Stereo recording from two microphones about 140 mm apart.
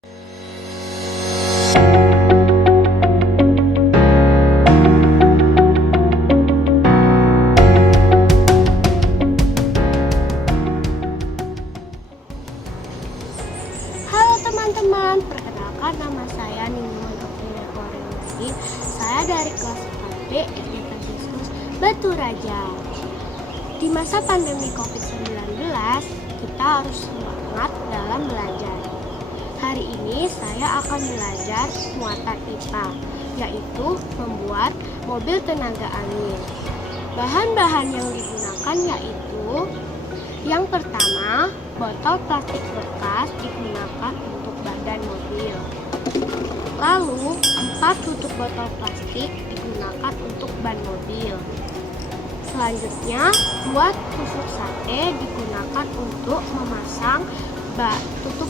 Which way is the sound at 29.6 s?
15° left (ahead or behind).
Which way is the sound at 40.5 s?
15° left (ahead or behind).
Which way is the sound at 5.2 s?
Centre (ahead or behind).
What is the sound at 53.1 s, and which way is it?
Speech, 15° left (ahead or behind).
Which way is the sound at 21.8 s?
15° left (ahead or behind).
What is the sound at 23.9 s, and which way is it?
Speech, 15° left (ahead or behind).